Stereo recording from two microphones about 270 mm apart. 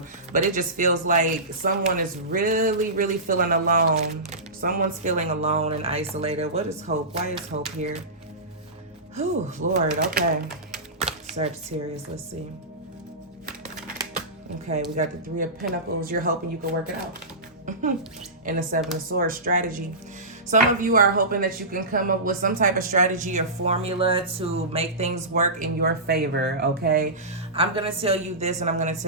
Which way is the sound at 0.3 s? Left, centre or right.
Right.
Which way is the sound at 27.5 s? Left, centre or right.
Right.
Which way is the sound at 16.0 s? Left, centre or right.
Right.